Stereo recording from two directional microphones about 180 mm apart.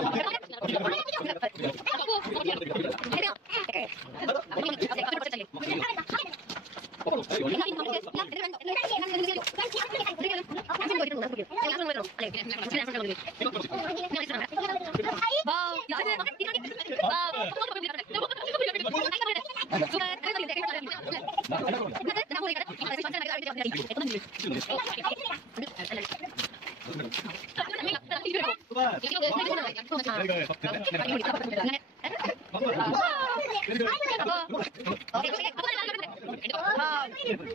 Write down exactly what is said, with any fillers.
Oke,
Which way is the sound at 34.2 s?
10° right (ahead or behind).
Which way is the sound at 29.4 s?
10° right (ahead or behind).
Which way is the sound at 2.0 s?
50° left (ahead or behind).